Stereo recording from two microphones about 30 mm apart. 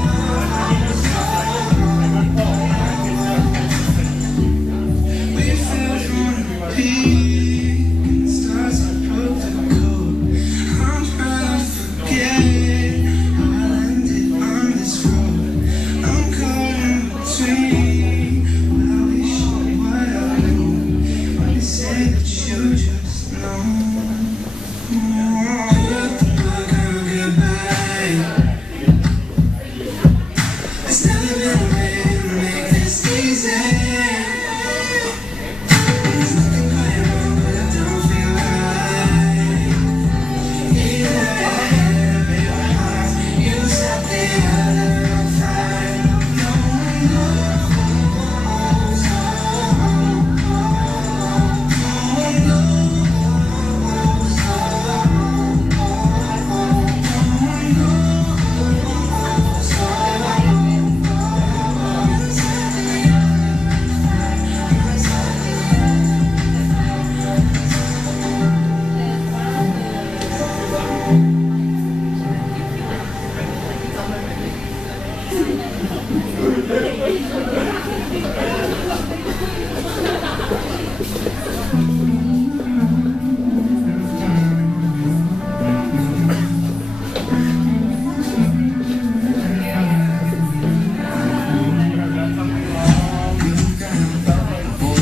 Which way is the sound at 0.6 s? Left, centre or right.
Right.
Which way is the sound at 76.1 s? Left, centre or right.
Right.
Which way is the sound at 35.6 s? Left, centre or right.
Right.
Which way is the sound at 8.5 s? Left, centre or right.
Right.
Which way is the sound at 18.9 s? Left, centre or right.
Right.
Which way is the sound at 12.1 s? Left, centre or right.
Right.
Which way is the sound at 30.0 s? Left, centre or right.
Right.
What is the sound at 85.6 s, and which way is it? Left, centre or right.
Music, right.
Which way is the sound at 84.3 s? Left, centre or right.
Right.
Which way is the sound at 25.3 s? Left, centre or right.
Right.